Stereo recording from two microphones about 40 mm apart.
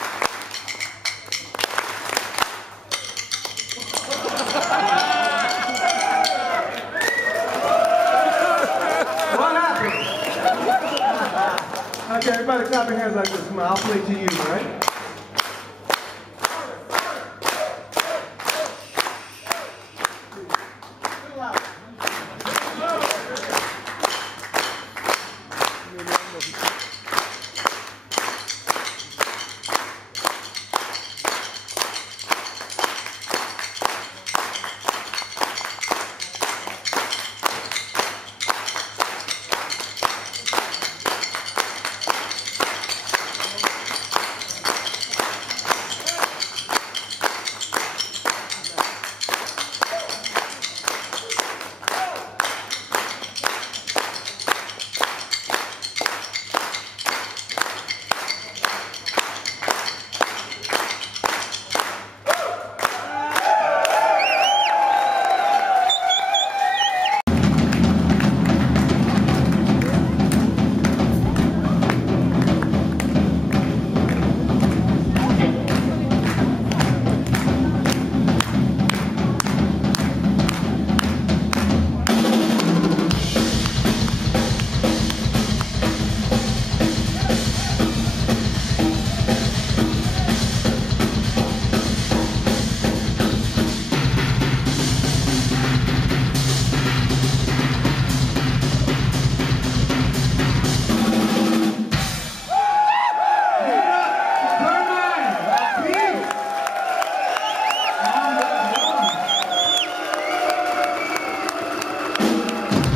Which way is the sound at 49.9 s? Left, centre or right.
Centre.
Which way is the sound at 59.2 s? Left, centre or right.
Centre.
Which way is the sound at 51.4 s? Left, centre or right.
Centre.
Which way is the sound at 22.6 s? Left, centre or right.
Centre.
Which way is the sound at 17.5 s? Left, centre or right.
Left.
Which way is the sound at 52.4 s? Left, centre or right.
Centre.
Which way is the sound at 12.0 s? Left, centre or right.
Centre.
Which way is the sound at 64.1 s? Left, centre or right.
Left.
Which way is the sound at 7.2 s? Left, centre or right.
Centre.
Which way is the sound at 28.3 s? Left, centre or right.
Centre.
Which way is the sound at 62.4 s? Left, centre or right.
Centre.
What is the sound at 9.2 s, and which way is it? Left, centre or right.
Run, centre.